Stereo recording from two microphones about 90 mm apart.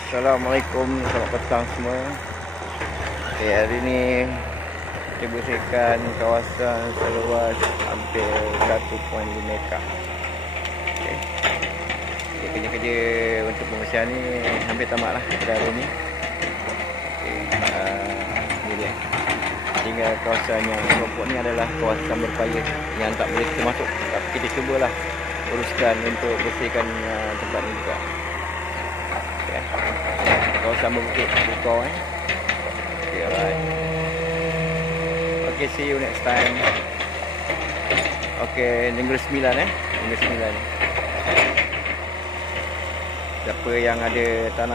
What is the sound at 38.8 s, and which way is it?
Speech, 5° left (ahead or behind).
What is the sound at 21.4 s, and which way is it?
Speech, 5° right (ahead or behind).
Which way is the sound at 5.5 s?
15° right (ahead or behind).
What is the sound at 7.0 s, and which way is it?
Speech, 55° right (ahead or behind).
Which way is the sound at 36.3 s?
60° right (ahead or behind).